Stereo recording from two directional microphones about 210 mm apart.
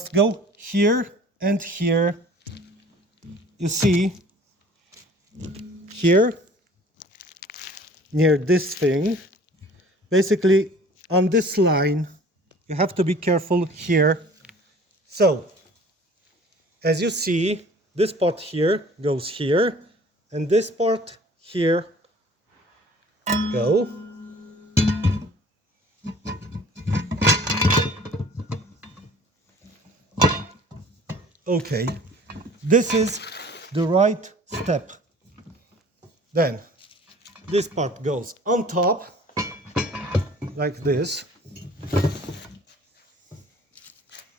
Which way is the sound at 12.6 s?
30° right (ahead or behind).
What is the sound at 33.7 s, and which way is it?
Speech, 25° right (ahead or behind).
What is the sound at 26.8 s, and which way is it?
Music, 60° right (ahead or behind).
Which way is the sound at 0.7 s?
40° right (ahead or behind).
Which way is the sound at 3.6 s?
35° right (ahead or behind).